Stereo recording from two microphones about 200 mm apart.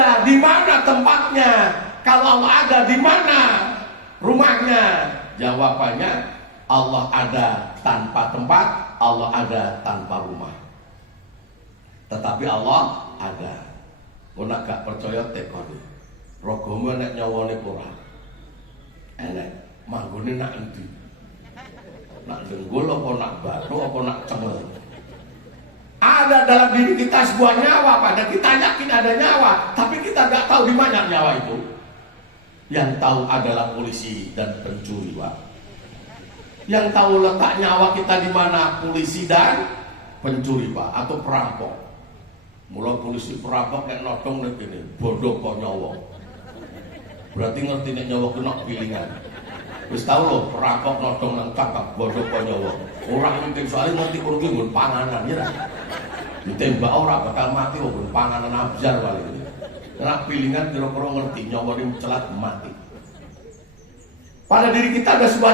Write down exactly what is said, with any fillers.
Di mana tempatnya? Kalau Allah ada, di mana rumahnya? Jawabannya, Allah ada tanpa tempat, Allah ada tanpa rumah. Tetapi Allah ada. Kau nak gak percaya tekoni. Rogomu nek nyawane kurang. Enek manggone nak endi? Nak denggul apa nak batu apa nak cengel? Ada dalam diri kita sebuah nyawa, pada kita yakin ada nyawa, tapi kita gak tahu di mana nyawa itu. Yang tahu adalah polisi dan pencuri, Pak. Yang tahu letak nyawa kita di mana, polisi dan pencuri, Pak, atau perampok. Mula polisi perampok kayak nodong nek kene, bodoh kok nyawa. Berarti ngerti nek nyawa kena pilingan. Wis tau lho perampok nodong nang cakap bodoh kok nyawa. Ora mungkin soalnya ngerti urung nggon panganan ya. Ditembak ora bakal mati kok nggon panganan abjar wali. Nek pilingan kira-kira ngerti nyawa ini celat mati. Pada diri kita ada sebuah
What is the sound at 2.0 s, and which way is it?
Speech, 35° right (ahead or behind).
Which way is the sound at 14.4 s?
40° right (ahead or behind).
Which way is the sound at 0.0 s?
40° right (ahead or behind).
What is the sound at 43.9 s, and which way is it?
A man's voice, 35° right (ahead or behind).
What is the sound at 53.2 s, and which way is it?
A man's voice, 40° right (ahead or behind).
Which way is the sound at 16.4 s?
40° right (ahead or behind).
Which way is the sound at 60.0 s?
35° right (ahead or behind).